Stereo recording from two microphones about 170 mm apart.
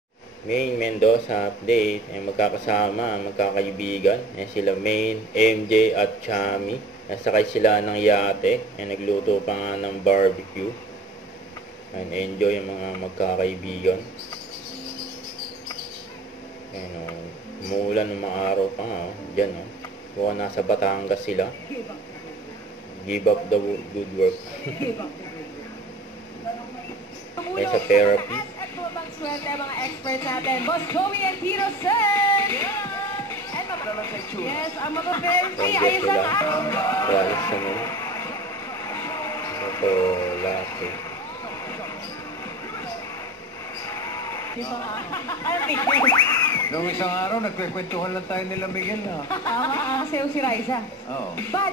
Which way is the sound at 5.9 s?
50° left (ahead or behind).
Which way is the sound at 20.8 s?
50° left (ahead or behind).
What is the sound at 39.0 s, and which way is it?
Music, 15° left (ahead or behind).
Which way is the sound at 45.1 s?
15° left (ahead or behind).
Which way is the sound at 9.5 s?
35° left (ahead or behind).